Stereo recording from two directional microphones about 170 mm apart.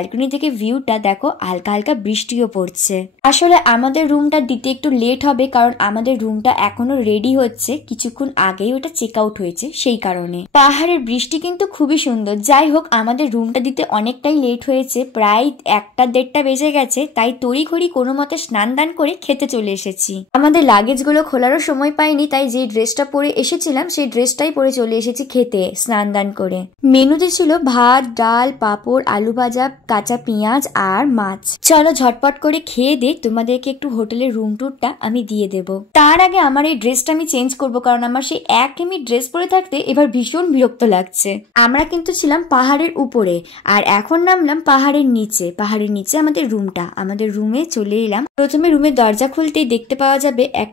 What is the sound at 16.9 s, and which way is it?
Speech, 35° left (ahead or behind).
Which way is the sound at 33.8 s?
35° left (ahead or behind).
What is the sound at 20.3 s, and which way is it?
Speech, 25° left (ahead or behind).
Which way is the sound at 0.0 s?
35° left (ahead or behind).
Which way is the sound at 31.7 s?
30° left (ahead or behind).